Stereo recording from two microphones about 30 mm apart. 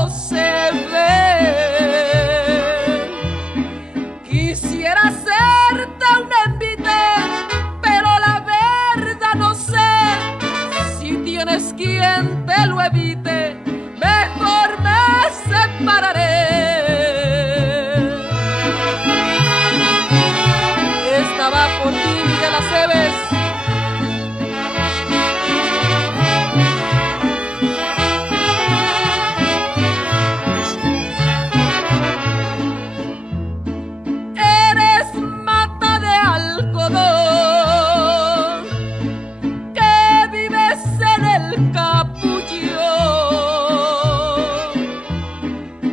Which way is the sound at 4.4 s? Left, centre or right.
Right.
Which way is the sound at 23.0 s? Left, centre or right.
Right.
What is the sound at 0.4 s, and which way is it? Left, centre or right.
Music, right.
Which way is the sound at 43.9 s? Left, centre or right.
Right.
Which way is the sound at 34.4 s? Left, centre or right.
Right.